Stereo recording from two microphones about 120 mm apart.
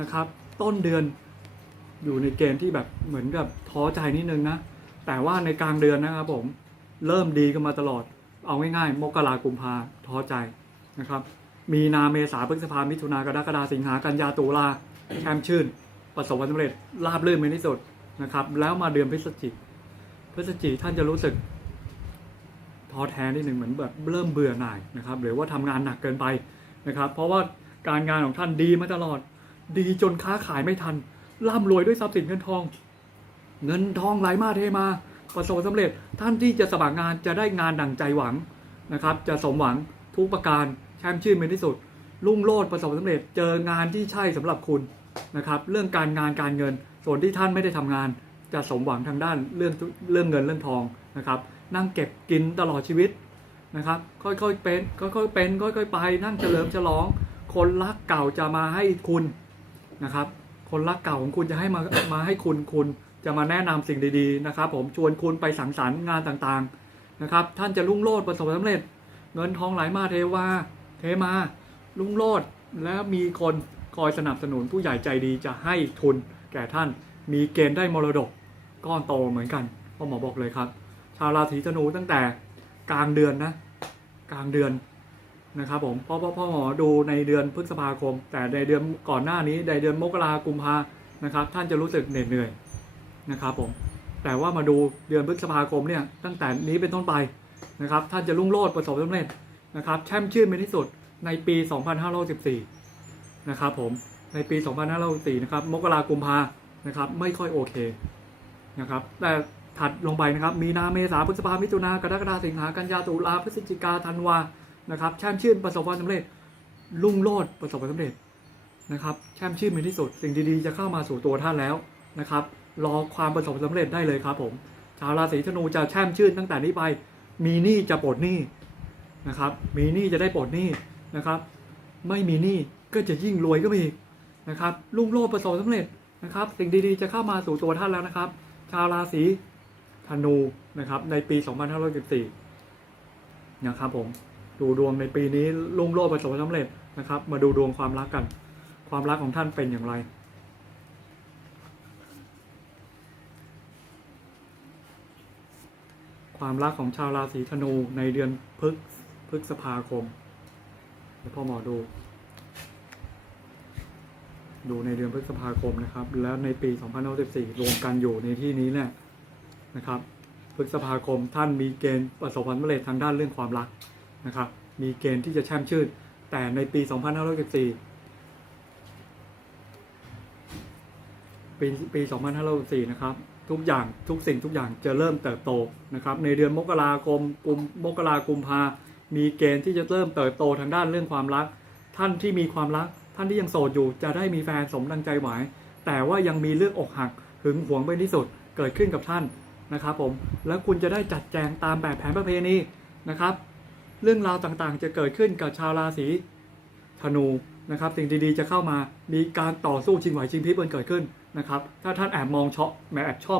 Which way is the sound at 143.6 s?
20° right (ahead or behind).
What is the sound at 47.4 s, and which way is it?
A man's voice, 15° right (ahead or behind).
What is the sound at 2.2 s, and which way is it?
Speech, 20° right (ahead or behind).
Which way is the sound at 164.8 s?
15° right (ahead or behind).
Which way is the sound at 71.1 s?
5° right (ahead or behind).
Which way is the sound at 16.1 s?
15° right (ahead or behind).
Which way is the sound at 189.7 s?
10° right (ahead or behind).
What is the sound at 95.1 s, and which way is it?
Speech, 15° right (ahead or behind).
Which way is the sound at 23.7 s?
15° right (ahead or behind).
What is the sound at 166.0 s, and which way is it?
Speech, 10° right (ahead or behind).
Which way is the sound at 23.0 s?
15° right (ahead or behind).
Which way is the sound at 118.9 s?
15° right (ahead or behind).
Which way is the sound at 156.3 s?
15° right (ahead or behind).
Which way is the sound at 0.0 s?
20° right (ahead or behind).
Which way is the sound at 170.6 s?
10° right (ahead or behind).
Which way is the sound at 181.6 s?
15° right (ahead or behind).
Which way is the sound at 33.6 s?
15° right (ahead or behind).